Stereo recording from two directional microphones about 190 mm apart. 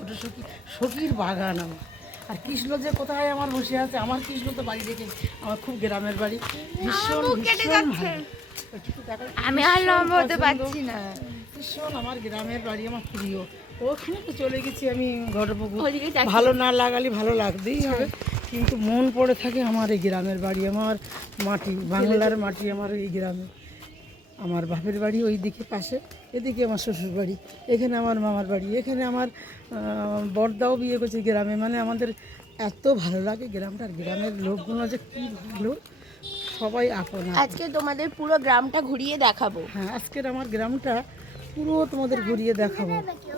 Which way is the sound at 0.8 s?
5° right (ahead or behind).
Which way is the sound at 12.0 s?
5° right (ahead or behind).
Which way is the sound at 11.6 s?
15° right (ahead or behind).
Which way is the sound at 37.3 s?
15° right (ahead or behind).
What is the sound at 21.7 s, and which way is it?
Speech, 15° right (ahead or behind).